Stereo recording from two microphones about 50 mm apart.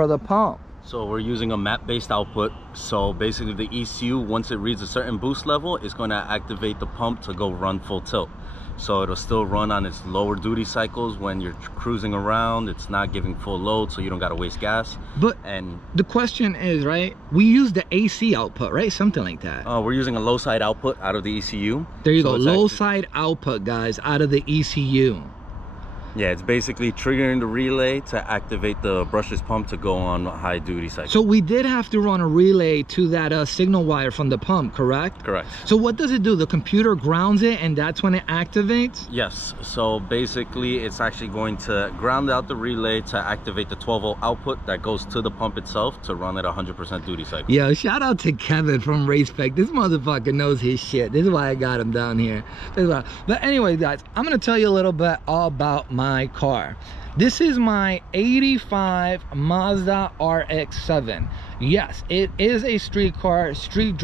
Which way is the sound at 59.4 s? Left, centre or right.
Left.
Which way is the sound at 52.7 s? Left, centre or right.
Left.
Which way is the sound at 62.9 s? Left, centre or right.
Left.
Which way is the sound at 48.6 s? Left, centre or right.
Left.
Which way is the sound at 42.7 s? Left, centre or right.
Left.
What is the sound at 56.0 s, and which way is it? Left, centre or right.
Speech, left.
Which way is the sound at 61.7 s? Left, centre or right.
Left.